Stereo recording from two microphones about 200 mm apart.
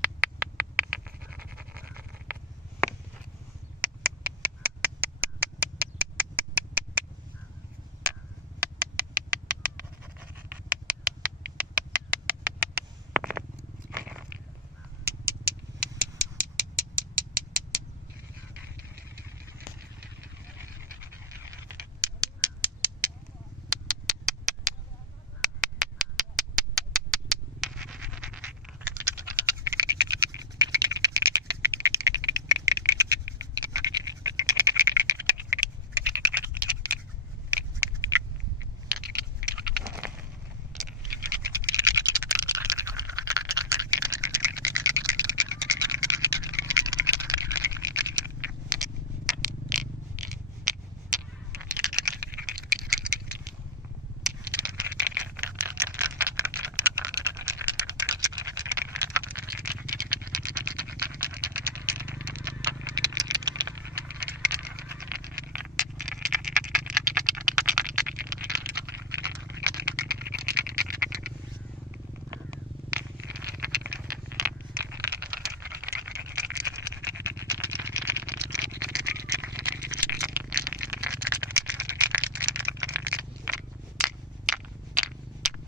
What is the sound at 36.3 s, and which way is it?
Typing, 10° right (ahead or behind).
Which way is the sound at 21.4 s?
15° right (ahead or behind).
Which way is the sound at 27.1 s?
Centre (ahead or behind).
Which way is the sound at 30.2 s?
20° right (ahead or behind).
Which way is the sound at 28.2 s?
5° right (ahead or behind).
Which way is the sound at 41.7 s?
15° right (ahead or behind).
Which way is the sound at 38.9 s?
50° right (ahead or behind).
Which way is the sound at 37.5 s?
15° right (ahead or behind).